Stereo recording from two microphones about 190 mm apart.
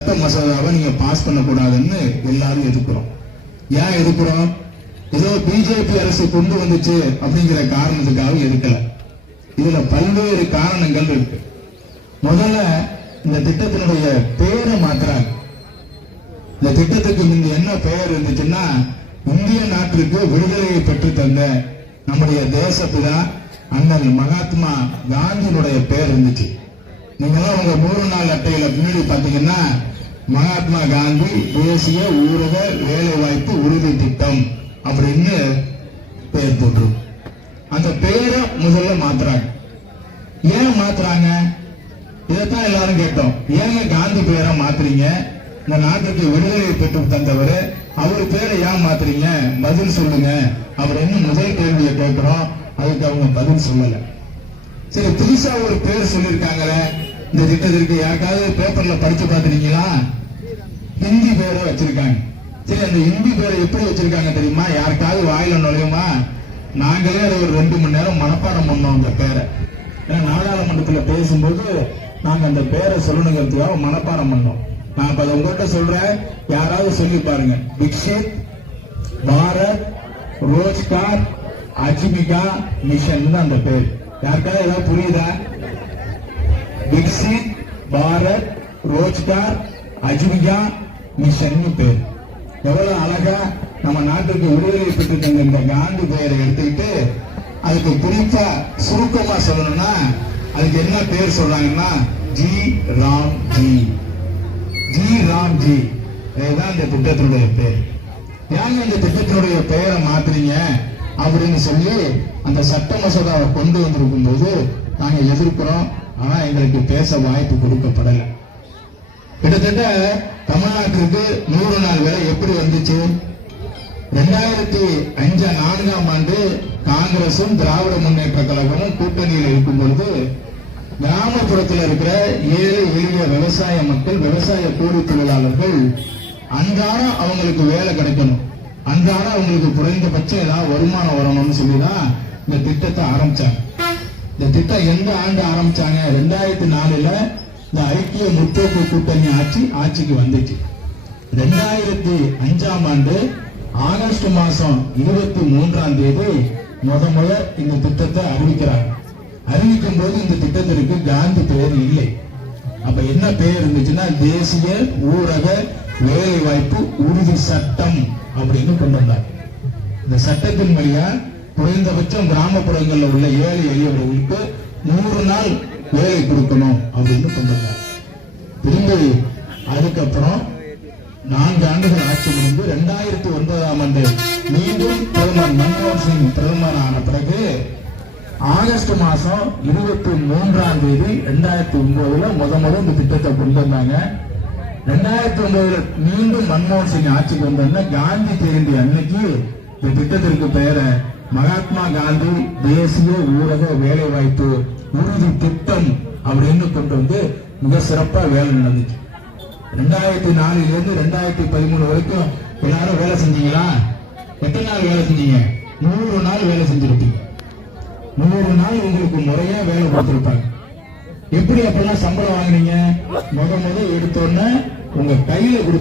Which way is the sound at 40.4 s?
35° left (ahead or behind).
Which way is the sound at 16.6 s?
35° left (ahead or behind).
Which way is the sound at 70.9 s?
35° left (ahead or behind).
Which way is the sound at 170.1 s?
40° left (ahead or behind).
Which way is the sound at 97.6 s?
35° left (ahead or behind).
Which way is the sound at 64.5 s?
40° left (ahead or behind).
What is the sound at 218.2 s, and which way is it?
A man's voice, 35° left (ahead or behind).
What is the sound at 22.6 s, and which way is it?
A man's voice, 35° left (ahead or behind).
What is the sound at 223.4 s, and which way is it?
A man's voice, 40° left (ahead or behind).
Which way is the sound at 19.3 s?
35° left (ahead or behind).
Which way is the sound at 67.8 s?
35° left (ahead or behind).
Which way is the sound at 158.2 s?
40° left (ahead or behind).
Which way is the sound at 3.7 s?
45° left (ahead or behind).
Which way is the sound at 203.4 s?
40° left (ahead or behind).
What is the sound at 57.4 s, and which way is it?
A man's voice, 35° left (ahead or behind).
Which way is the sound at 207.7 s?
35° left (ahead or behind).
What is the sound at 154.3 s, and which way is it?
A man's voice, 35° left (ahead or behind).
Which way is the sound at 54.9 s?
35° left (ahead or behind).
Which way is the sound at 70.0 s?
35° left (ahead or behind).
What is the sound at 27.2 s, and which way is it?
A man's voice, 35° left (ahead or behind).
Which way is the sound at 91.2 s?
35° left (ahead or behind).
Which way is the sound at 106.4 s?
35° left (ahead or behind).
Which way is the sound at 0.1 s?
35° left (ahead or behind).